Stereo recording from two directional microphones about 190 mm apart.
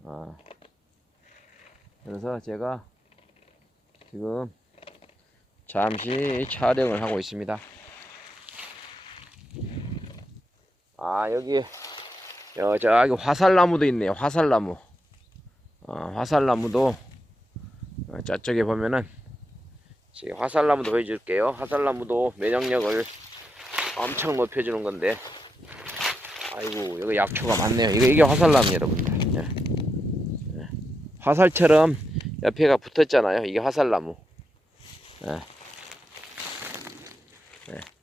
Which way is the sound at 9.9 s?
20° left (ahead or behind).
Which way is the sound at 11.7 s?
20° left (ahead or behind).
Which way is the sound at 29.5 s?
25° left (ahead or behind).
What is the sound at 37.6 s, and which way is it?
Pig, 5° left (ahead or behind).